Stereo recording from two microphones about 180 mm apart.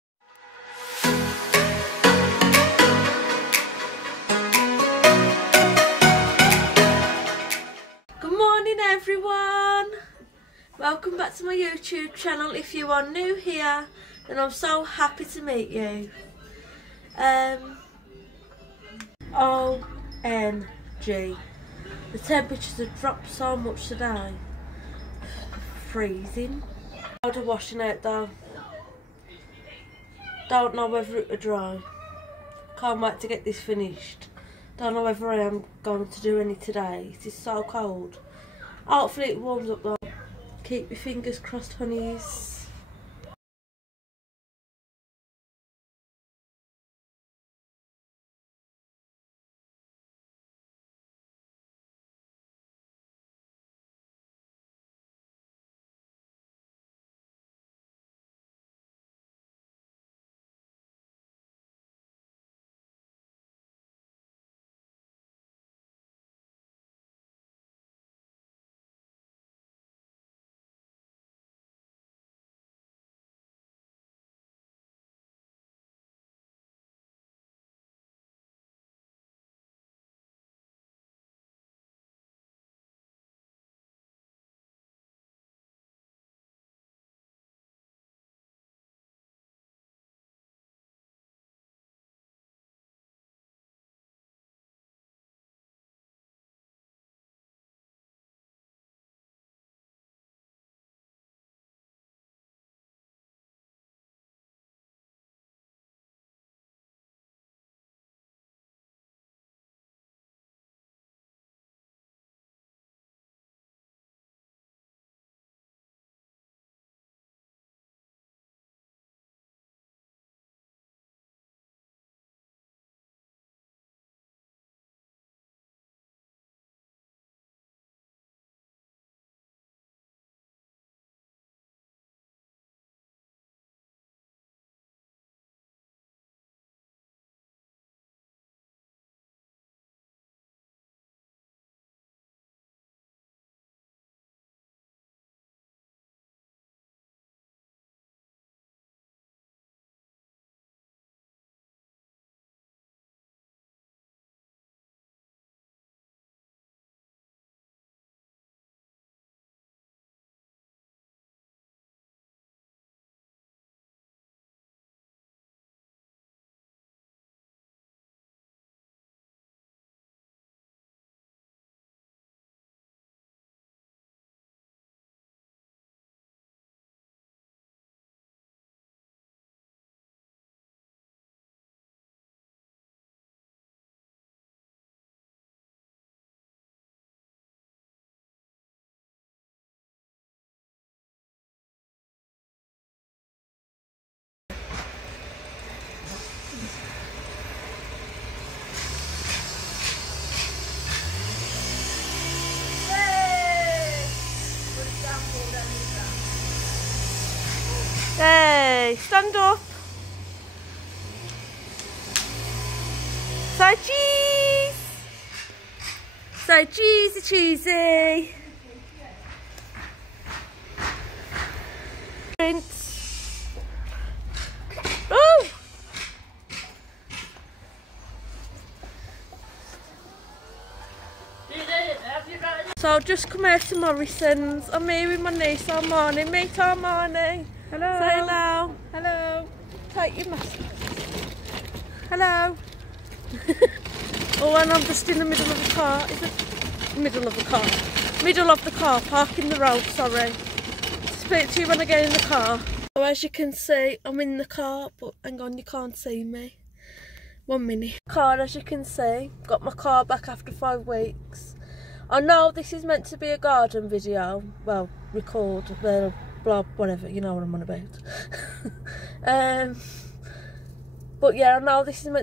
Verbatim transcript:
Good morning everyone, welcome back to my YouTube channel. If you are new here, then I'm so happy to meet you. Um, O M G, the temperatures have dropped so much today. Freezing. Load of washing out though. Don't know whether it will dry. Can't wait to get this finished. Don't know whether I am going to do any today. It is so cold. Hopefully it warms up though. Keep your fingers crossed, honeys. Hey, stand up. Say cheese. Say cheesy cheesy. Prince. Oh. So I've just come out to Morrison's. I'm here with my niece Armani. Meet Armani. Hello. Say hello. Hello. Take your mask off. Hello. Oh, and I'm just in the middle of the car. Is it middle of the car? Middle of the car, parking the road, sorry. Speak to you when I get in the car. So as you can see, I'm in the car, but hang on, you can't see me. One minute. Car, as you can see, got my car back after five weeks. I know this is meant to be a garden video. Well, record, blah, blah, whatever, you know what I'm on about. um, but yeah, I know this is meant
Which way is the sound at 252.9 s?
5° right (ahead or behind).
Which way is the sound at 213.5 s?
10° left (ahead or behind).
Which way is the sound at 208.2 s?
10° left (ahead or behind).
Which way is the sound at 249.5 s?
10° left (ahead or behind).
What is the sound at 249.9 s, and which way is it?
Speech, centre (ahead or behind).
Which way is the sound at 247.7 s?
20° right (ahead or behind).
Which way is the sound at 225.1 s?
5° left (ahead or behind).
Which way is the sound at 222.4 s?
5° left (ahead or behind).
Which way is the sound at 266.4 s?
Centre (ahead or behind).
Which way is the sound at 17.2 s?
Centre (ahead or behind).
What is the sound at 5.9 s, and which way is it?
Music, centre (ahead or behind).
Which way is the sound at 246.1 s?
20° right (ahead or behind).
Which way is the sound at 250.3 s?
20° right (ahead or behind).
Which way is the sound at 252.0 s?
20° right (ahead or behind).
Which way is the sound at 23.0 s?
5° left (ahead or behind).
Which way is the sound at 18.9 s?
5° left (ahead or behind).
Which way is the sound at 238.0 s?
10° right (ahead or behind).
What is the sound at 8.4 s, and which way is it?
Female singing, centre (ahead or behind).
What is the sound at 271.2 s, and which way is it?
Speech, centre (ahead or behind).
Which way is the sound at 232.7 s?
5° left (ahead or behind).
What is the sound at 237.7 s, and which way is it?
Speech, 10° left (ahead or behind).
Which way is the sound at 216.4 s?
20° left (ahead or behind).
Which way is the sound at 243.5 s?
10° right (ahead or behind).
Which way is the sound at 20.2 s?
5° left (ahead or behind).